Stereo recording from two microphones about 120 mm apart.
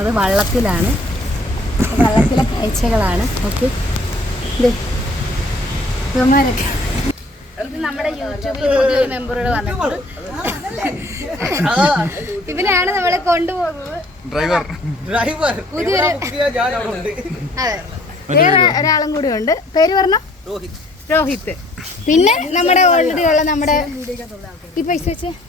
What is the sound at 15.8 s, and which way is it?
Speech, 25° right (ahead or behind).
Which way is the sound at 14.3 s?
Centre (ahead or behind).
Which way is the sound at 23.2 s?
90° left.